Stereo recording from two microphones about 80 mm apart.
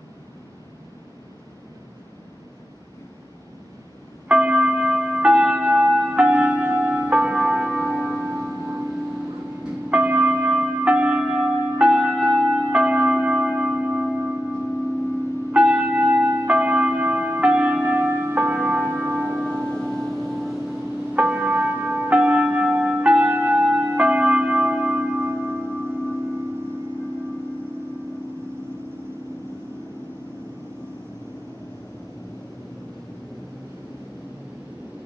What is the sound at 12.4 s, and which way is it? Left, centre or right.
Music, right.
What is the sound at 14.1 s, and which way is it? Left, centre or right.
Music, centre.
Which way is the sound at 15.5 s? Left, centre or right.
Centre.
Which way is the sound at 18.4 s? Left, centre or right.
Right.